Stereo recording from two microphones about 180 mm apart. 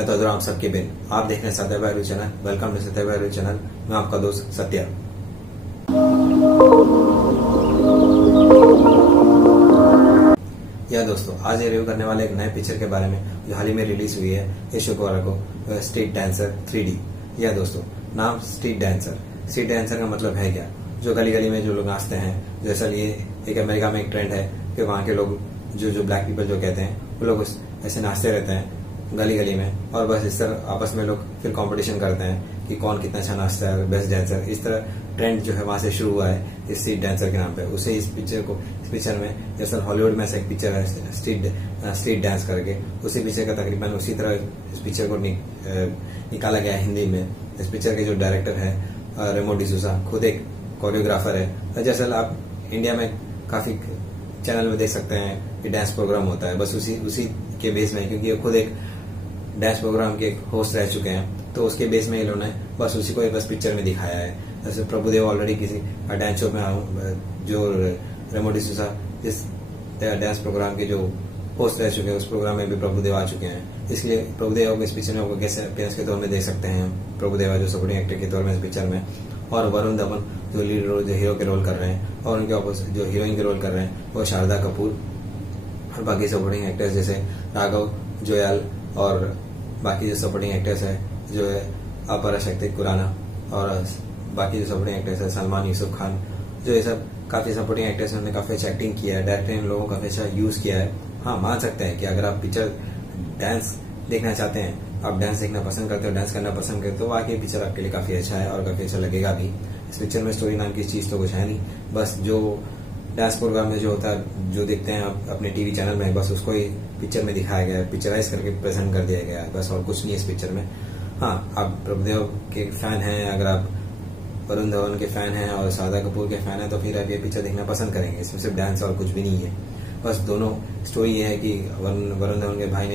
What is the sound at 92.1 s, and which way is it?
A man's voice, 15° left (ahead or behind).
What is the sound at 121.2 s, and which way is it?
A man's voice, 15° left (ahead or behind).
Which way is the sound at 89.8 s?
15° left (ahead or behind).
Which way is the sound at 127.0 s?
15° left (ahead or behind).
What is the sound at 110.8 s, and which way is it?
A man's voice, 15° left (ahead or behind).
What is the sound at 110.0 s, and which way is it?
Speech, 20° left (ahead or behind).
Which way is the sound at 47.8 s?
20° left (ahead or behind).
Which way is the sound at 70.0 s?
15° left (ahead or behind).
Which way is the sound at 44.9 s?
15° left (ahead or behind).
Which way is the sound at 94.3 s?
15° left (ahead or behind).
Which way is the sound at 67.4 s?
15° left (ahead or behind).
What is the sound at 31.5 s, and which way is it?
Speech, 15° left (ahead or behind).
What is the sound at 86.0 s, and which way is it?
A man's voice, 15° left (ahead or behind).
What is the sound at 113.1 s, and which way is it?
A man's voice, 15° left (ahead or behind).